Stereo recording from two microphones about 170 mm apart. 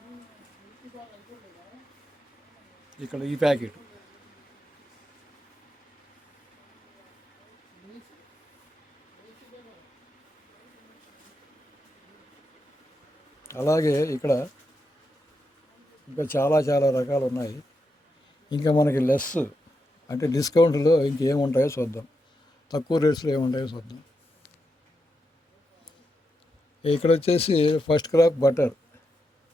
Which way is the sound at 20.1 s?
20° left (ahead or behind).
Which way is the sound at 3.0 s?
5° right (ahead or behind).